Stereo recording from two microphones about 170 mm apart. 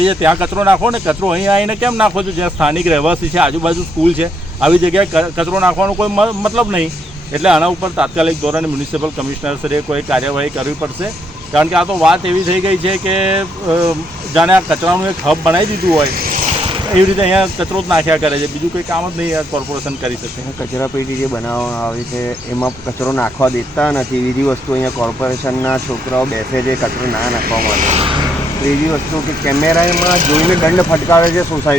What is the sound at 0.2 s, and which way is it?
Speech, 10° right (ahead or behind).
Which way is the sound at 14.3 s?
5° right (ahead or behind).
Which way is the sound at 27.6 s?
50° right (ahead or behind).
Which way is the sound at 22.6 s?
15° left (ahead or behind).